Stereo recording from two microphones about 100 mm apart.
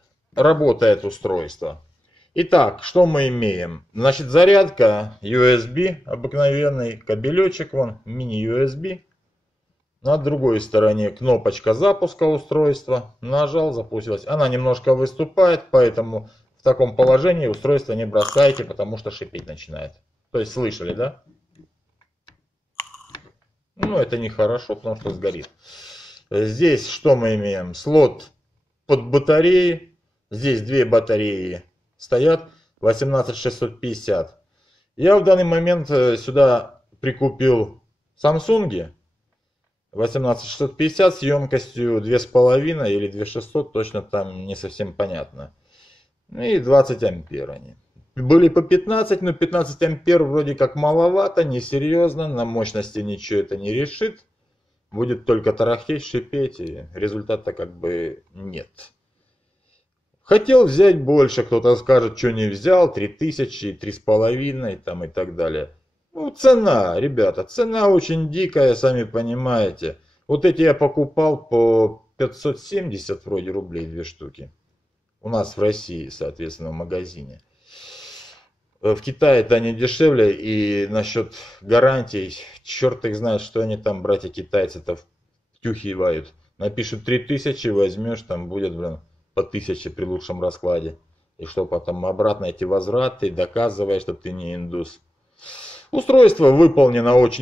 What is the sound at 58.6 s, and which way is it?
Speech, 70° left (ahead or behind).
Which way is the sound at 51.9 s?
20° left (ahead or behind).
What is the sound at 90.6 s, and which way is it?
Speech, 30° left (ahead or behind).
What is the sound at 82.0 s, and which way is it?
Speech, 50° left (ahead or behind).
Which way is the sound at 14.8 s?
50° left (ahead or behind).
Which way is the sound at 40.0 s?
50° left (ahead or behind).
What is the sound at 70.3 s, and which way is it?
Speech, 50° left (ahead or behind).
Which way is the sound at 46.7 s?
50° left (ahead or behind).